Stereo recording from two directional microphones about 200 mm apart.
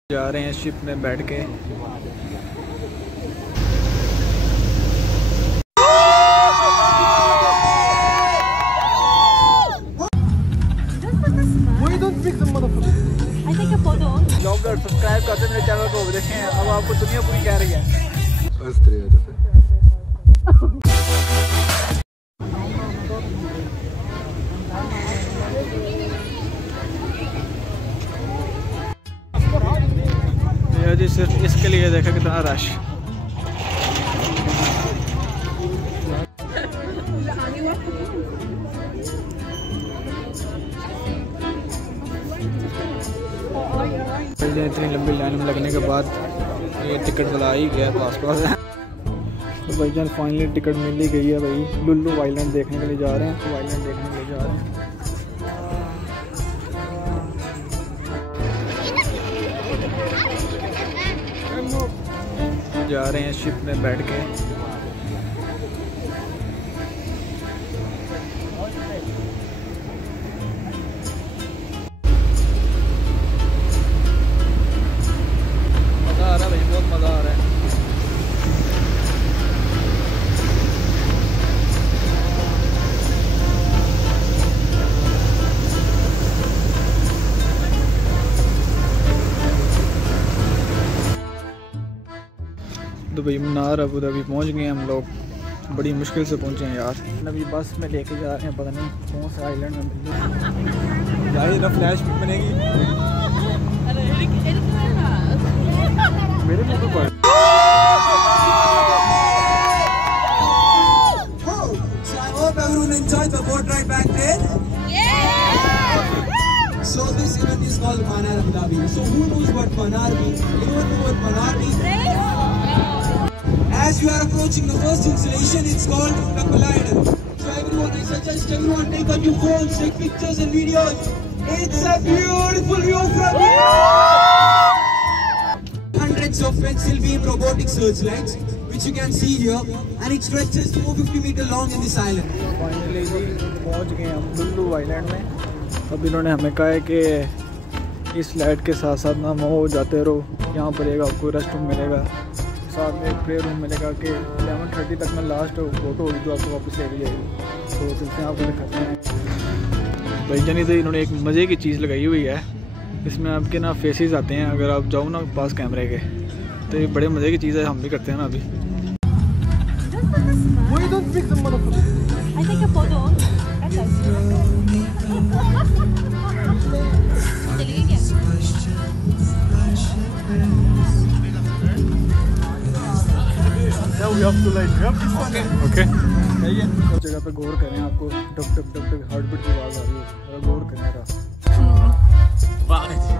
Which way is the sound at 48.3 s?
15° right (ahead or behind).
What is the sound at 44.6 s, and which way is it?
A man's voice, 10° right (ahead or behind).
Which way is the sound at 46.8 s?
30° right (ahead or behind).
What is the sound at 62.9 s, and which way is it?
Speech, 5° left (ahead or behind).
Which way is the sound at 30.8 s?
Centre (ahead or behind).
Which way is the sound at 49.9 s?
10° left (ahead or behind).